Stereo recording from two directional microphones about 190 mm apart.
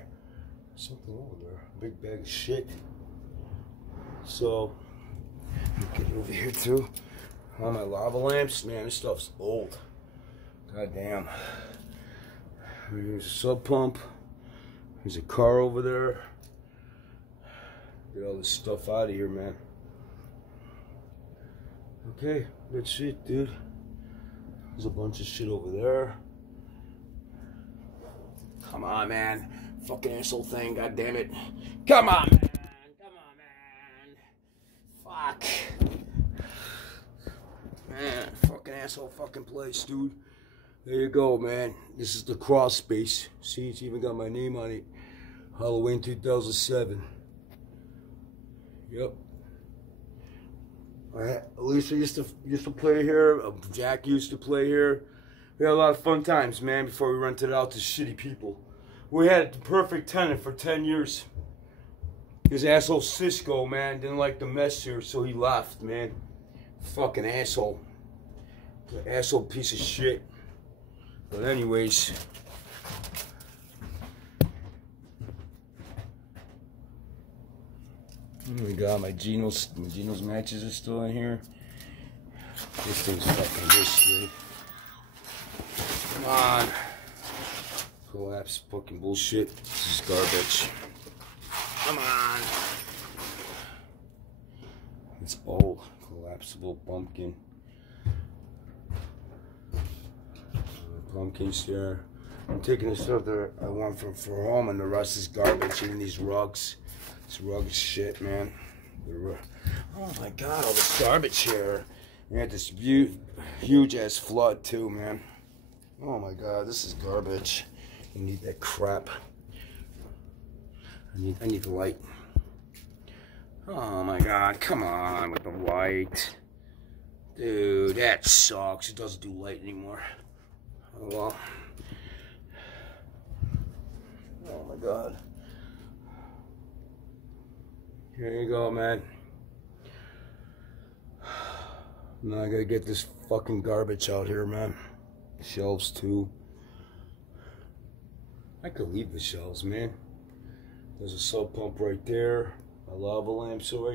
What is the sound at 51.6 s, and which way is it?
Speech, 45° right (ahead or behind).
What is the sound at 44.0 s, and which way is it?
Speech, 15° right (ahead or behind).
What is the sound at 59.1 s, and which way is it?
Speech, 10° right (ahead or behind).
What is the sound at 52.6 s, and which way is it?
Speech, 5° right (ahead or behind).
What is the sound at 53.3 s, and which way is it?
Speech, 20° right (ahead or behind).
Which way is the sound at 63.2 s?
5° right (ahead or behind).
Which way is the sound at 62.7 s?
15° right (ahead or behind).